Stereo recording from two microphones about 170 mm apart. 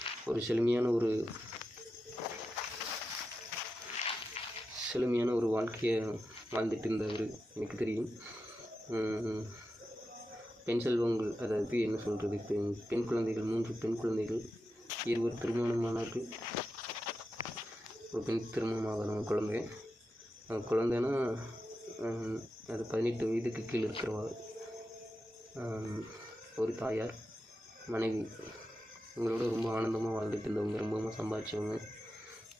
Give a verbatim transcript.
ஒரு செழுமையான ஒரு செழுமையான ஒரு வாழ்க்கையை வாழ்ந்துட்டு இருந்தவர் எனக்கு தெரியும். பெண் செல்வங்கள், அதாவது என்ன சொல்கிறது, பெண் பெண் குழந்தைகள், மூன்று பெண் குழந்தைகள், இருவர் திருமணமானார்கள். ஒரு பெண் திருமணமாகிற குழந்தை குழந்தைன்னா அது பதினெட்டு வயதுக்கு கீழே இருக்கிறவா. ஒரு தாயார், மனைவி, உங்களோட ரொம்ப ஆனந்தமாக வாழ்ந்துட்டு இருந்தவங்க, ரொம்பவும் சம்பாதிச்சவங்க.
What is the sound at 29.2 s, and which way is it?
Speech, 5° right (ahead or behind).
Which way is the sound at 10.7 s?
15° right (ahead or behind).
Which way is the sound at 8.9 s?
10° right (ahead or behind).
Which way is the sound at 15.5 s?
10° right (ahead or behind).